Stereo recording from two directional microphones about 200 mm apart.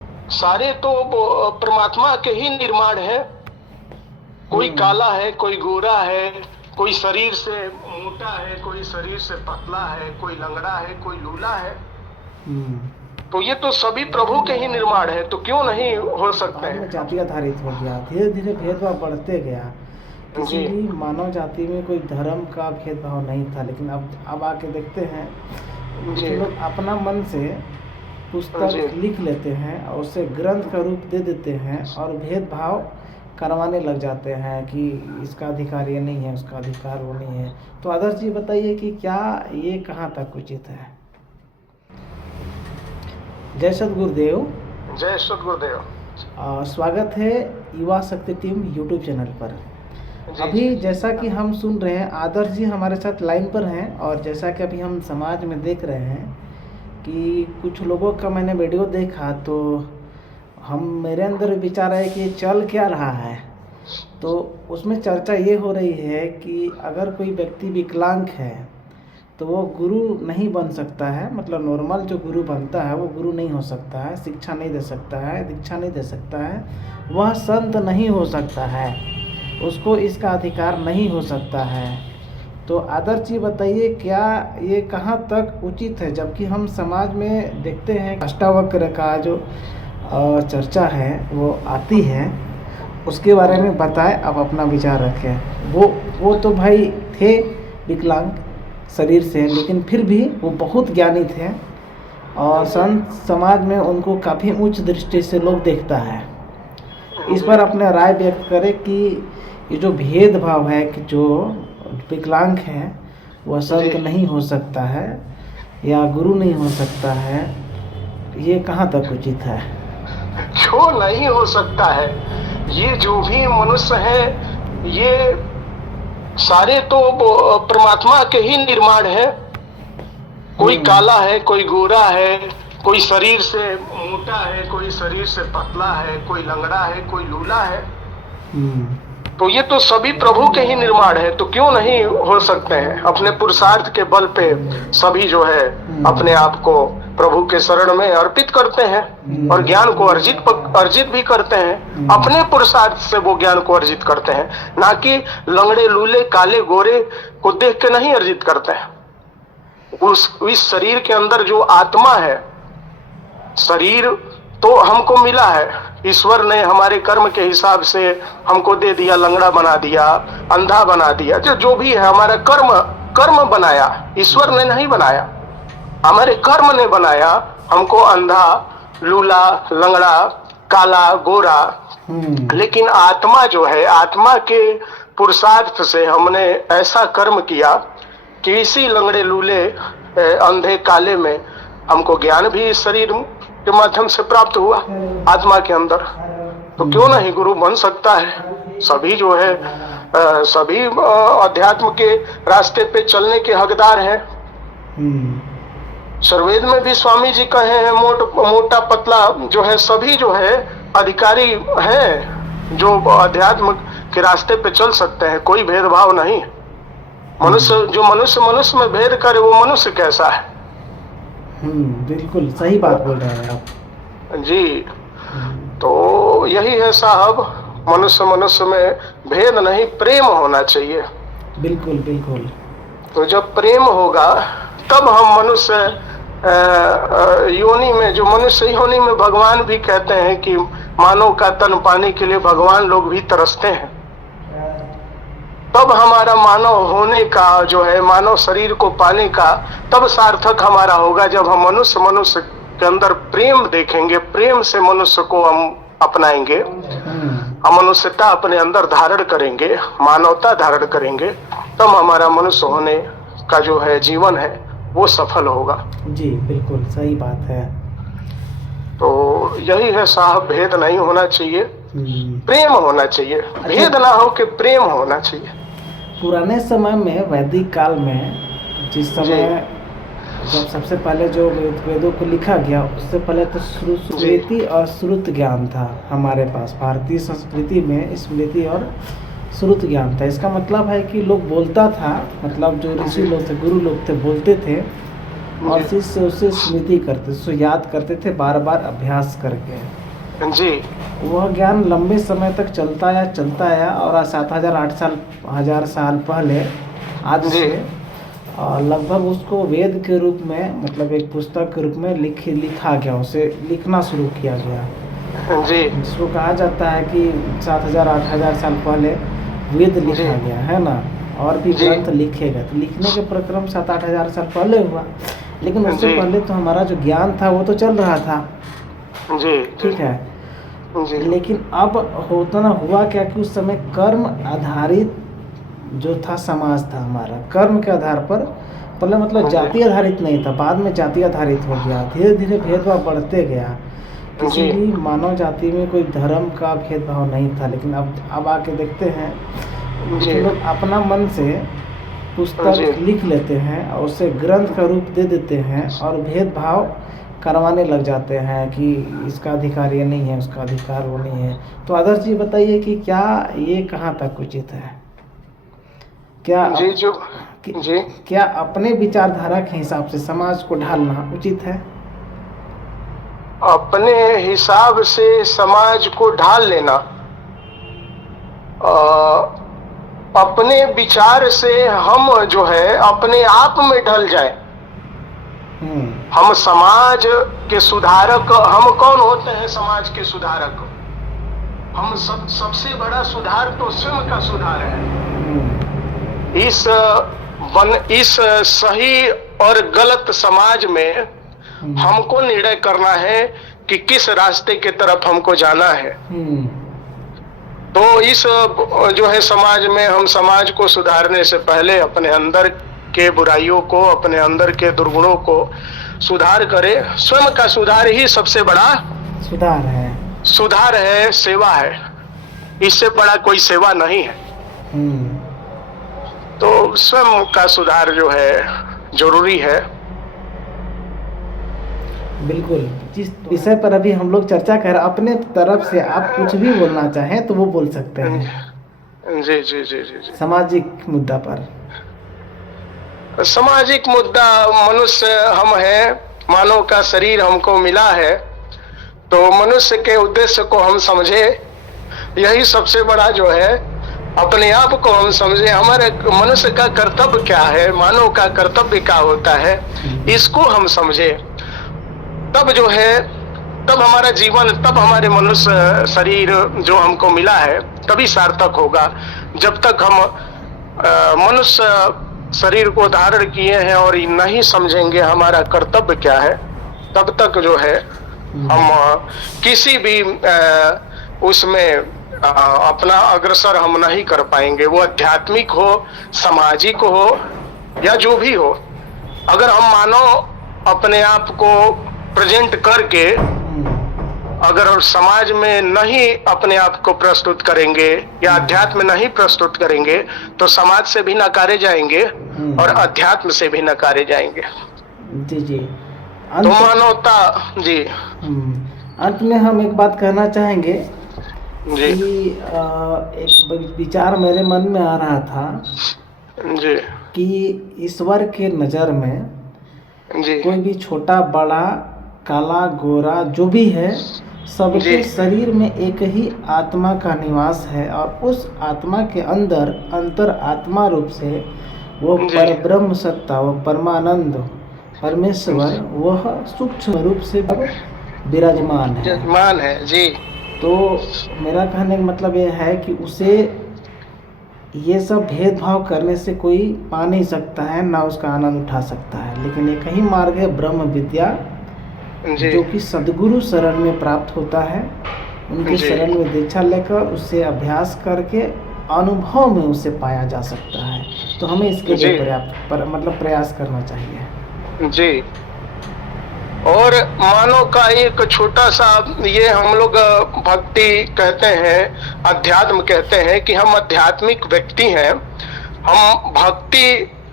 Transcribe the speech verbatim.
सारे तो परमात्मा के ही निर्माण है। कोई काला है, कोई गोरा है, कोई शरीर से मोटा है, कोई शरीर से पतला है, कोई लंगड़ा है, कोई लूला है। तो ये तो सभी प्रभु के ही निर्माण है, तो क्यों नहीं हो सकते हैं? जाति आधारित हो गया, धीरे धीरे भेदभाव बढ़ते गया। किसी भी मानव जाति में कोई धर्म का भेदभाव नहीं था, लेकिन अब अब आके देखते हैं लोग अपना मन से पुस्तक लिख लेते हैं और उसे ग्रंथ का रूप दे देते हैं और भेदभाव करवाने लग जाते हैं कि इसका अधिकार ये नहीं है, उसका अधिकार वो नहीं है। तो आदर्श जी बताइए कि क्या ये कहाँ तक उचित है? जय सद्गुरुदेव। जय सद्गुरुदेव। स्वागत है युवा शक्ति टीम यूट्यूब चैनल पर। अभी जैसा कि हम सुन रहे हैं, आदर्श जी हमारे साथ लाइन पर हैं और जैसा कि अभी हम समाज में देख रहे हैं कि कुछ लोगों का मैंने वीडियो देखा तो हम मेरे अंदर विचार है कि चल क्या रहा है। तो उसमें चर्चा ये हो रही है कि अगर कोई व्यक्ति विकलांग है तो वो गुरु नहीं बन सकता है, मतलब नॉर्मल जो गुरु बनता है वो गुरु नहीं हो सकता है, शिक्षा नहीं दे सकता है, दीक्षा नहीं दे सकता है, वह संत नहीं हो सकता है, उसको इसका अधिकार नहीं हो सकता है। तो आदर्श जी बताइए क्या ये कहाँ तक उचित है, जबकि हम समाज में देखते हैं अष्टावक्र का जो चर्चा है वो आती है, उसके बारे में बताएं, आप अपना विचार रखें। वो वो तो भाई थे विकलांग शरीर से, लेकिन फिर भी वो बहुत ज्ञानी थे और संत समाज में उनको काफ़ी उच्च दृष्टि से लोग देखता है। इस पर अपने राय व्यक्त करें कि ये जो भेदभाव है कि जो विकलांग है वह संत नहीं हो सकता है या गुरु नहीं हो सकता है, ये कहाँ तक उचित है? क्यों नहीं हो सकता है? ये जो भी मनुष्य है ये सारे तो परमात्मा के ही निर्माण है। कोई काला है, कोई गोरा है, कोई शरीर से मोटा है, कोई शरीर से पतला है, कोई लंगड़ा है, कोई लूला है। तो ये तो सभी प्रभु के ही निर्माण है, तो क्यों नहीं हो सकते हैं? अपने पुरुषार्थ के बल पे सभी जो है अपने आप को प्रभु के शरण में अर्पित करते हैं और ज्ञान को अर्जित अर्जित भी करते हैं। अपने पुरुषार्थ से वो ज्ञान को अर्जित करते हैं, ना कि लंगड़े लूले काले गोरे को देख के नहीं अर्जित करते हैं। उस इस शरीर के अंदर जो आत्मा है, शरीर तो हमको मिला है, ईश्वर ने हमारे कर्म के हिसाब से हमको दे दिया, लंगड़ा बना दिया, अंधा बना दिया, जो जो भी है हमारा कर्म कर्म बनाया, ईश्वर ने नहीं बनाया, हमारे कर्म ने बनाया हमको अंधा, लूला, लंगड़ा, काला, गोरा। लेकिन आत्मा जो है, आत्मा के पुरुषार्थ से हमने ऐसा कर्म किया कि इसी लंगड़े, लूले, अंधे, काले में हमको ज्ञान भी इस शरीर के माध्यम से प्राप्त हुआ आत्मा के अंदर। तो क्यों नहीं गुरु बन सकता है। सभी जो है आ, सभी अध्यात्म के रास्ते पे चलने के हकदार हैं। सर्वेद में भी स्वामी जी कहे हैं, मोट मोटा पतला जो है सभी जो है अधिकारी हैं जो अध्यात्म के रास्ते पे चल सकते हैं, कोई भेदभाव नहीं। मनुष्य जो मनुष्य मनुष्य में भेद करे वो मनुष्य कैसा है। हम्म, बिल्कुल सही बात बोल रहे हैं आप जी। तो यही है साहब, मनुष्य मनुष्य में भेद नहीं, प्रेम होना चाहिए। बिल्कुल बिल्कुल। तो जब प्रेम होगा तब हम मनुष्य योनि में, जो मनुष्य योनि में भगवान भी कहते हैं कि मानव का तन पाने के लिए भगवान लोग भी तरसते हैं, तब हमारा मानव होने का जो है, मानव शरीर को पाने का तब सार्थक हमारा होगा जब हम मनुष्य मनुष्य के अंदर प्रेम देखेंगे, प्रेम से मनुष्य को हम अपनाएंगे, हम मनुष्यता अपने अंदर धारण करेंगे, मानवता धारण करेंगे, तब हमारा मनुष्य होने का जो है जीवन है वो सफल होगा। जी बिल्कुल सही बात है। तो यही है साहब, भेद नहीं होना चाहिए, प्रेम होना चाहिए। भेद ना हो कि प्रेम होना चाहिए। पुराने समय में, वैदिक काल में, जिस समय जब सबसे पहले जो वेदों को लिखा गया, उससे पहले तो स्मृति और श्रुत ज्ञान था हमारे पास। भारतीय संस्कृति में स्मृति और श्रुत ज्ञान था। इसका मतलब है कि लोग बोलता था, मतलब जो ऋषि लोग थे, गुरु लोग थे, बोलते थे और फिर से उसे स्मृति करते, उसको याद करते थे बार बार अभ्यास करके। जी, वह ज्ञान लंबे समय तक चलता या चलता आया और आज सात हजार आठ साल हजार साल पहले आज से लगभग उसको वेद के रूप में, मतलब एक पुस्तक के रूप में लिख लिखा गया, उसे लिखना शुरू किया गया जी। इसको कहा जाता है कि सात हजार आठ हजार साल पहले वेद लिखा गया है ना, और भी ग्रंथ लिखे गए। तो लिखने के प्रक्रम सात आठ हजार साल पहले हुआ, लेकिन उससे पहले तो हमारा जो ज्ञान था वो तो चल रहा था जी, ठीक है जी। लेकिन अब होता ना हुआ क्या कि उस समय कर्म आधारित जो था समाज था हमारा, कर्म के आधार पर, पहले मतलब जाति आधारित नहीं था, बाद में जाति आधारित हो गया। धीरे धीरे भेदभाव बढ़ते गया, किसी भी मानव जाति में कोई धर्म का भेदभाव नहीं था। लेकिन अब अब आके देखते हैं लोग अपना मन से पुस्तक लिख लेते हैं और उसे ग्रंथ का रूप दे देते हैं और भेदभाव करवाने लग जाते हैं कि इसका अधिकार ये नहीं है, उसका अधिकार वो नहीं है। तो आदर्श जी बताइए कि क्या ये कहाँ तक उचित है? क्या जी जो जी क्या अपने विचारधारा के हिसाब से समाज को ढालना उचित है? अपने हिसाब से समाज को ढाल लेना, आ, अपने विचार से हम जो है अपने आप में ढल जाए। हम समाज के सुधारक, हम कौन होते हैं समाज के सुधारक? हम सब सबसे बड़ा सुधार तो स्वयं का सुधार है। इस वन इस सही और गलत समाज में हमको निर्णय करना है कि किस रास्ते के तरफ हमको जाना है। तो इस जो है समाज में हम समाज को सुधारने से पहले अपने अंदर के बुराइयों को, अपने अंदर के दुर्गुणों को सुधार करें। स्वयं का सुधार ही सबसे बड़ा सुधार है, सुधार है, सेवा है। इससे बड़ा कोई सेवा नहीं है। तो स्वयं का सुधार जो है जरूरी है। बिल्कुल, जिस विषय पर अभी हम लोग चर्चा कर, अपने तरफ से आप कुछ भी बोलना चाहें तो वो बोल सकते हैं। जी जी जी जी जी सामाजिक मुद्दा पर। सामाजिक मुद्दा, मनुष्य हम हैं, मानव का शरीर हमको मिला है, तो मनुष्य के उद्देश्य को हम समझे। यही सबसे बड़ा जो है, अपने आप को हम समझे। हमारे मनुष्य का कर्तव्य क्या है, मानव का कर्तव्य क्या होता है, इसको हम समझे। तब जो है, तब हमारा जीवन, तब हमारे मनुष्य शरीर जो हमको मिला है तभी सार्थक होगा। जब तक हम मनुष्य शरीर को धारण किए हैं और नहीं समझेंगे हमारा कर्तव्य क्या है, तब तक जो है हम किसी भी उसमें अपना अग्रसर हम नहीं कर पाएंगे। वो आध्यात्मिक हो, सामाजिक हो या जो भी हो। अगर हम मानव अपने आप को प्रेजेंट करके अगर समाज में नहीं अपने आप को प्रस्तुत करेंगे या अध्यात्म में नहीं प्रस्तुत करेंगे तो समाज से भी नकारे जाएंगे और अध्यात्म से भी नकारे जाएंगे। जी जी तो मानवता जी। अंत में हम एक बात कहना चाहेंगे जी कि आ, एक विचार मेरे मन में आ रहा था जी कि ईश्वर के नजर में जी कोई भी छोटा बड़ा, काला गोरा जो भी है, सबके शरीर में एक ही आत्मा का निवास है और उस आत्मा के अंदर अंतर आत्मा रूप से वो परब्रह्म सत्ता, वो परमानंद परमेश्वर, वह सूक्ष्म रूप से विराजमान है विराजमान है जी। तो मेरा कहने का मतलब ये है कि उसे ये सब भेदभाव करने से कोई पा नहीं सकता है, ना उसका आनंद उठा सकता है। लेकिन एक ही मार्ग है ब्रह्म विद्या, जो कि सद्गुरु शरण में प्राप्त होता है। उनके शरण में दीक्षा लेकर उससे अभ्यास करके अनुभव में उसे पाया जा सकता है। तो हमें इसके लिए पर्याप्त पर, मतलब प्रयास करना चाहिए जी। और मानव का एक छोटा सा, ये हम लोग भक्ति कहते हैं, अध्यात्म कहते हैं कि हम आध्यात्मिक व्यक्ति हैं। हम भक्ति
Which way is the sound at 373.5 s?
15° left (ahead or behind).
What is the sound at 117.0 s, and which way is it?
Speech, 5° left (ahead or behind).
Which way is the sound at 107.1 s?
15° left (ahead or behind).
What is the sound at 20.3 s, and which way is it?
A woman's voice, 15° left (ahead or behind).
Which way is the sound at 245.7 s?
15° left (ahead or behind).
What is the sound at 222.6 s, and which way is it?
Speech, 15° left (ahead or behind).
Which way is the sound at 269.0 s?
15° left (ahead or behind).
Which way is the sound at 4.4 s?
25° left (ahead or behind).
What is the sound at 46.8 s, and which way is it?
Speech, centre (ahead or behind).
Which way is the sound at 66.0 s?
15° left (ahead or behind).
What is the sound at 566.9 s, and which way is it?
A man's voice, 45° left (ahead or behind).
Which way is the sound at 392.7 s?
10° left (ahead or behind).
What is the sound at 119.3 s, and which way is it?
Speech, 15° left (ahead or behind).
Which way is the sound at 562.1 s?
45° left (ahead or behind).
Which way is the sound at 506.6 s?
45° left (ahead or behind).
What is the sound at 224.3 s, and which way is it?
Speech, 15° left (ahead or behind).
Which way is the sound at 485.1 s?
45° left (ahead or behind).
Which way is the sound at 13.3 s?
Centre (ahead or behind).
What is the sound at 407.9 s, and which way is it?
A man's voice, 45° left (ahead or behind).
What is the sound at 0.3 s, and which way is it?
A man's voice, 25° left (ahead or behind).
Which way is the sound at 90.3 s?
Centre (ahead or behind).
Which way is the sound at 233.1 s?
15° left (ahead or behind).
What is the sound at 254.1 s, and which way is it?
Speech, 15° left (ahead or behind).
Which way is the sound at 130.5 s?
25° left (ahead or behind).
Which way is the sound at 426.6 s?
45° left (ahead or behind).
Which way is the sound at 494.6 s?
45° left (ahead or behind).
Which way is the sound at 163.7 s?
15° left (ahead or behind).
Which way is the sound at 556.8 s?
10° left (ahead or behind).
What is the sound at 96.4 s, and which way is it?
Speech, centre (ahead or behind).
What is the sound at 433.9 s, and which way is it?
Speech, 10° left (ahead or behind).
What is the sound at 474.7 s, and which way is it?
A man's voice, 60° left (ahead or behind).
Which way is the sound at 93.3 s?
10° left (ahead or behind).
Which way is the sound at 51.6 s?
Centre (ahead or behind).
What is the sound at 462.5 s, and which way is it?
A man's voice, 45° left (ahead or behind).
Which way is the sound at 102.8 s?
15° left (ahead or behind).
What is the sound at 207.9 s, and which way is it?
Speech, 15° left (ahead or behind).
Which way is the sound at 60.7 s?
Centre (ahead or behind).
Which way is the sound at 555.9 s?
45° left (ahead or behind).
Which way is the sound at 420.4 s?
40° left (ahead or behind).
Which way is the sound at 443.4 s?
45° left (ahead or behind).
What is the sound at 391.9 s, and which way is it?
A man's voice, 10° left (ahead or behind).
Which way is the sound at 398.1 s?
40° left (ahead or behind).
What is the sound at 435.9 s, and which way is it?
A man's voice, 50° left (ahead or behind).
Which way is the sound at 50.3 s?
15° left (ahead or behind).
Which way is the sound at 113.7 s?
15° left (ahead or behind).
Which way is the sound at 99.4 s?
15° left (ahead or behind).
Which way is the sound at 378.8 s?
15° left (ahead or behind).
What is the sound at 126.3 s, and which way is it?
Speech, 25° left (ahead or behind).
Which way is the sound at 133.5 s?
15° left (ahead or behind).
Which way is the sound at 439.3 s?
45° left (ahead or behind).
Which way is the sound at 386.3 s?
15° left (ahead or behind).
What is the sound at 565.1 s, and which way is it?
A man's voice, 45° left (ahead or behind).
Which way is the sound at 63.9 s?
15° left (ahead or behind).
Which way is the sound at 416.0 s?
50° left (ahead or behind).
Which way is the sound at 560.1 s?
10° left (ahead or behind).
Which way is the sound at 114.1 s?
Centre (ahead or behind).